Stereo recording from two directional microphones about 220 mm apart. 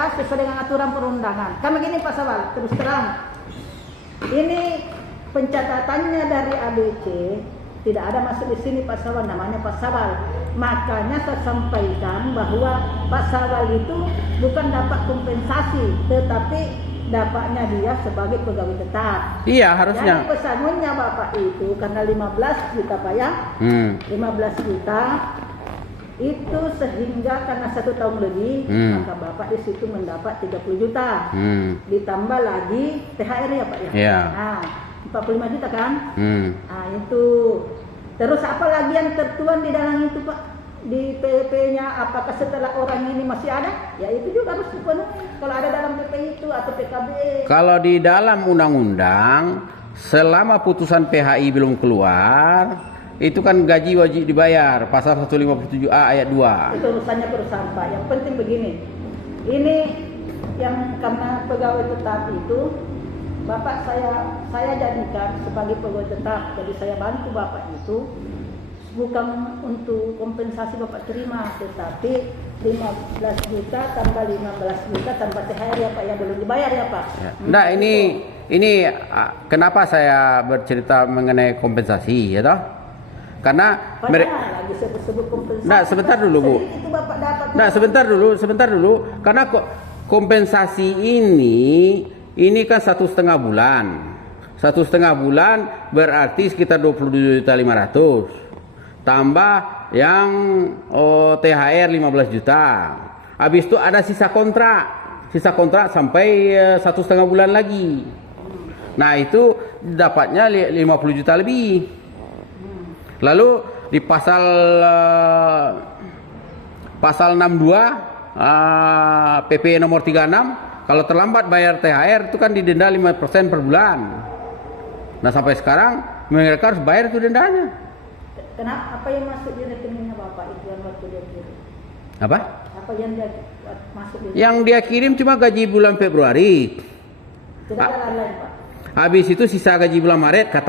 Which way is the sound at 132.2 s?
45° left (ahead or behind).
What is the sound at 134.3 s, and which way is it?
A man's voice, 50° left (ahead or behind).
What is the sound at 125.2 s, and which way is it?
A man's voice, 50° left (ahead or behind).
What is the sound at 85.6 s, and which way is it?
A man's voice, 50° left (ahead or behind).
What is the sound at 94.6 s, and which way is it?
A man's voice, 50° left (ahead or behind).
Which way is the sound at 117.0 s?
50° left (ahead or behind).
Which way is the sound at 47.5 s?
45° left (ahead or behind).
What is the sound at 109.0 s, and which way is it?
A man's voice, 50° left (ahead or behind).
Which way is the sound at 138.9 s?
50° left (ahead or behind).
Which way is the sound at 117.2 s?
50° left (ahead or behind).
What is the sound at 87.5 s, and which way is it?
A man's voice, 50° left (ahead or behind).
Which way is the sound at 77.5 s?
50° left (ahead or behind).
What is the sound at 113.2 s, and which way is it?
A man's voice, 50° left (ahead or behind).